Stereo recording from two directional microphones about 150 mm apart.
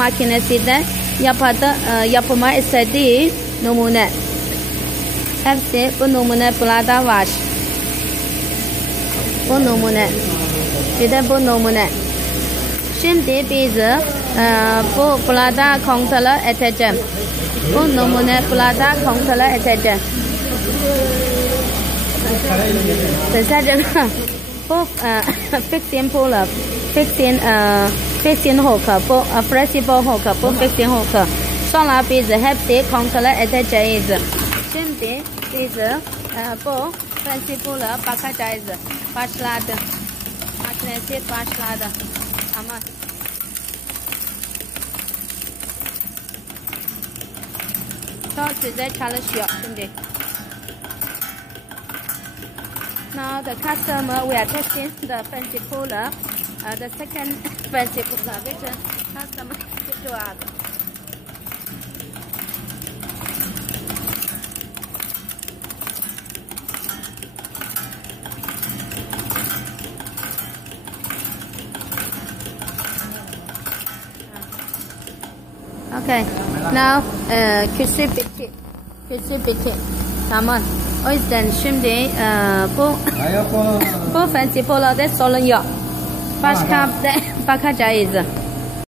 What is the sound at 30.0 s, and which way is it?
Speech, centre (ahead or behind).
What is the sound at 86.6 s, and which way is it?
Speech, centre (ahead or behind).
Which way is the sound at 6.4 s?
Centre (ahead or behind).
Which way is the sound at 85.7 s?
20° right (ahead or behind).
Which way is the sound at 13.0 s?
10° right (ahead or behind).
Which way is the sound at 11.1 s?
10° right (ahead or behind).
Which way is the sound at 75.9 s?
Centre (ahead or behind).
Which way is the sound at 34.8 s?
20° right (ahead or behind).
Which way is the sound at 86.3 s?
Centre (ahead or behind).